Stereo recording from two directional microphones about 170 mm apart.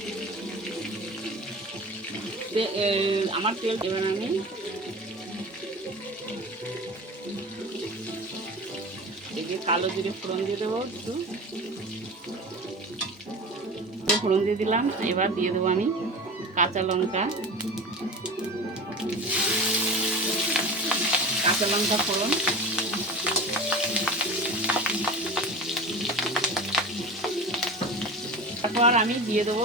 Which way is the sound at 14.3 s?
45° right (ahead or behind).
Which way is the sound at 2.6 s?
35° right (ahead or behind).